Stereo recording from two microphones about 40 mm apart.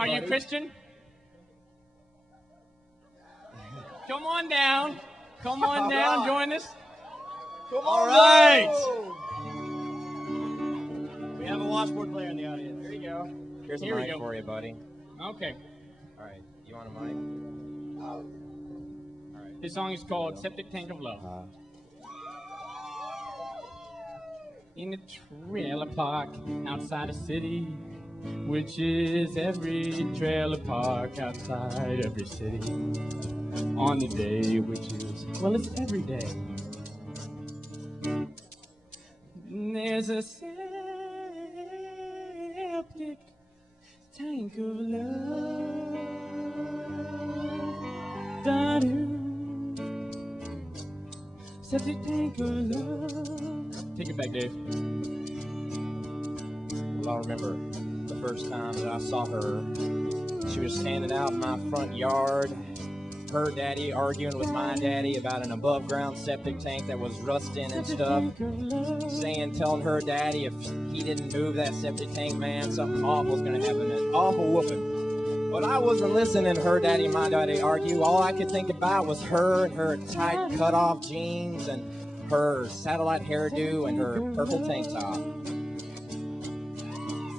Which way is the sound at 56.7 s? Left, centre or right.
Centre.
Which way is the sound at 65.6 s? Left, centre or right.
Centre.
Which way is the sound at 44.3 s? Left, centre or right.
Centre.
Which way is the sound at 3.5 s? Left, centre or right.
Centre.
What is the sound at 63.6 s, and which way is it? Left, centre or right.
Speech, centre.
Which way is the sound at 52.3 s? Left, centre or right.
Centre.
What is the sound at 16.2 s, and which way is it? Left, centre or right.
Music, centre.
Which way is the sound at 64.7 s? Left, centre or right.
Centre.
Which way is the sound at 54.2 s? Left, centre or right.
Centre.